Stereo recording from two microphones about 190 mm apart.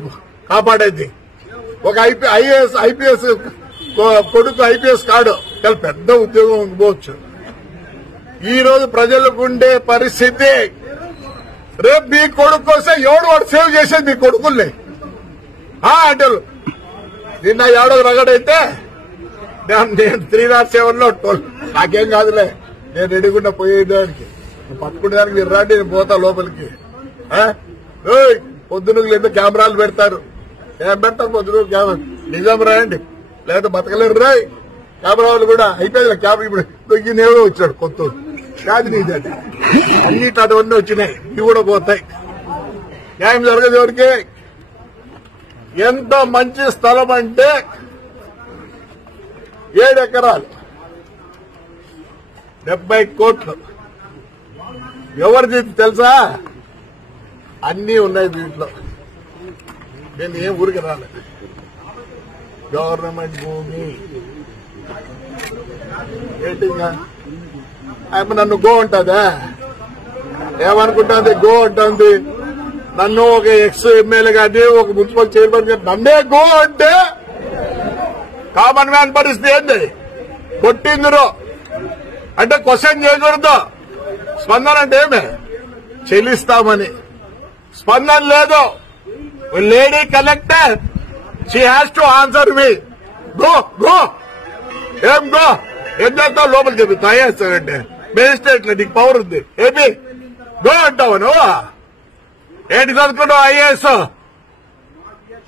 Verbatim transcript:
కాపాడేది. ఒక IP IAS IPS కొడుకు ఐపీఎస్ కాడు, చాలా పెద్ద ఉద్యోగం పోవచ్చు. ఈ రోజు ప్రజలకు ఉండే పరిస్థితి, రేపు మీ కొడుకు వస్తే ఎవడు వాడు సేవ్ చేసేది మీ కొడుకుల్ని అంటే నిన్న ఏడో రగడైతే నేను త్రీ నాట్ సెవెన్ లో నాకేం కాదులే, నేను రెడీగుండా పోయేదానికి పట్టుకునేదానికి మీరు రండి, నేను పోతా లోపలికి. పొద్దునూలు ఎందుకు కెమెరాలు పెడతారు, ఏం పెడతారు పొద్దునూరు కెమెరా, నిజం రాయండి లేదా బతకలేరు రాయ్. కెమెరా వాళ్ళు కూడా అయిపోయింది, కెమెరా ఇప్పుడు దొంగినేవో వచ్చాడు కొత్త కాదు నీదండి, అన్నిటి అటువంటి వచ్చినాయి, ఇవి కూడా పోతాయి. న్యాయం జరగదు ఎవరికి. ఎంత మంచి స్థలం అంటే ఏడు ఎకరాలు డెబ్బై కోట్లు ఎవరిది తెలుసా? అన్నీ ఉన్నాయి దీంట్లో. నేను ఏం ఊరికి రాలేదు, గవర్నమెంట్ భూమి ఏంటిగా ఆమె నన్ను గో ఉంటుందా? ఏమనుకుంటుంది? గో ఉంటుంది. నన్ను ఒక ఎక్స్ ఎమ్మెల్యే గారిని ఒక మున్సిపల్ చైర్మన్ గారిని నన్నే గో అంటే కామన్ మ్యాన్ పరిస్థితి ఏంటి? కొట్టిందిరో అంటే క్వశ్చన్ చేయకూడదు. స్పందన అంటే ఏమే చెల్లిస్తామని, స్పందన లేదు. Lady collector she has to answer me. Go go ఏం గో ఏం చేస్తావు? లోపలికి చెప్పి తయారుస్తానంటే మేజిస్ట్రేట్ లో నీకు పవర్ ఉంది, ఏమి గో అంటావు నువ్వు? ఏంటి చదువుకున్నావు? ఐఏఎస్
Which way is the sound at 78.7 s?
Centre (ahead or behind).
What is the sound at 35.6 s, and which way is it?
Speech, 10° left (ahead or behind).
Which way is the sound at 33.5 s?
Centre (ahead or behind).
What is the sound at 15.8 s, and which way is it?
A man's voice, centre (ahead or behind).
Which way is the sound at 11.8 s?
Centre (ahead or behind).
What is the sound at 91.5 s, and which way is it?
A man's voice, centre (ahead or behind).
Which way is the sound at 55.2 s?
Centre (ahead or behind).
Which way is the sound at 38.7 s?
15° left (ahead or behind).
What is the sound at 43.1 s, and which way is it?
A man's voice, centre (ahead or behind).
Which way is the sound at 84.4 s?
Centre (ahead or behind).